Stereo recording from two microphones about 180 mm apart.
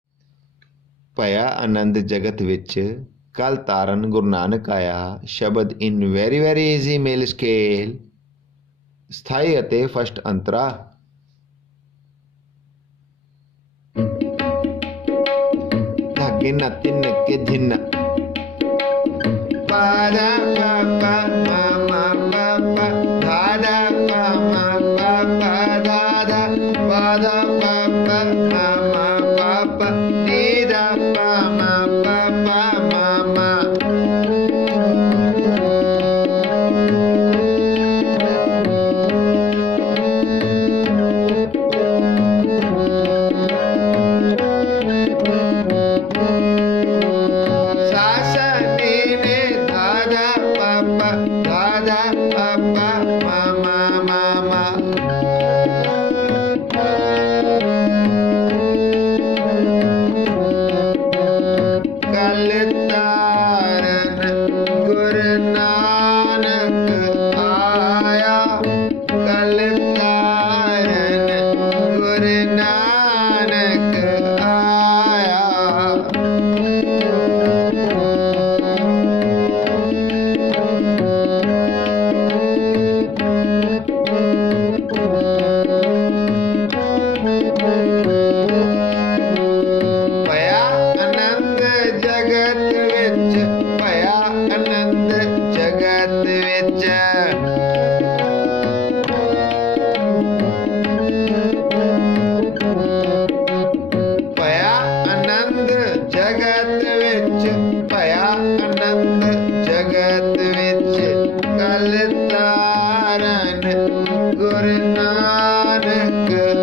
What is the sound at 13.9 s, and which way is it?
Tabla, 35° left (ahead or behind).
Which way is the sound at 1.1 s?
40° right (ahead or behind).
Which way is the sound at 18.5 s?
40° left (ahead or behind).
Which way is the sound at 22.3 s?
45° right (ahead or behind).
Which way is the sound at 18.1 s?
30° left (ahead or behind).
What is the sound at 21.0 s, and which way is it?
Tabla, 45° right (ahead or behind).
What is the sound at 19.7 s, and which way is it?
Music, 50° right (ahead or behind).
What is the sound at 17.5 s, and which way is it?
Speech, 40° right (ahead or behind).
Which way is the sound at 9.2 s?
35° right (ahead or behind).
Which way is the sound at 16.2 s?
40° right (ahead or behind).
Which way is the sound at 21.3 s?
40° right (ahead or behind).